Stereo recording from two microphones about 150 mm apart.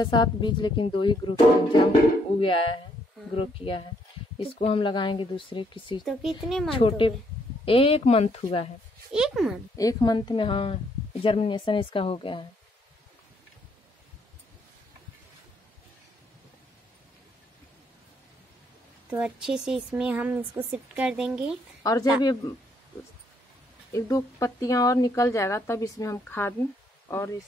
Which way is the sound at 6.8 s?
35° left (ahead or behind).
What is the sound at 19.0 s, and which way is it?
Speech, 5° right (ahead or behind).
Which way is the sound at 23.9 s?
20° left (ahead or behind).